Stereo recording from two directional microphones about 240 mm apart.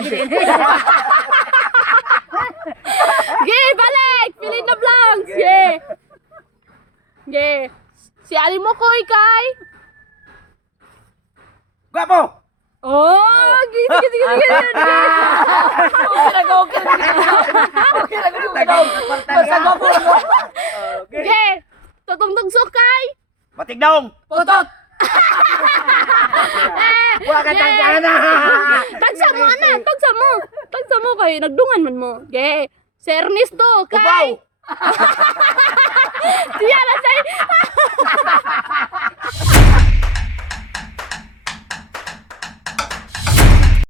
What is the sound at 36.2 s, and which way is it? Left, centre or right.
A woman's voice, right.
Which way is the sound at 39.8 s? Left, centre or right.
Centre.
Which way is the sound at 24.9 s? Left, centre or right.
Right.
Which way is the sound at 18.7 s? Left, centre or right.
Right.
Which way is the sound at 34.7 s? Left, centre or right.
Centre.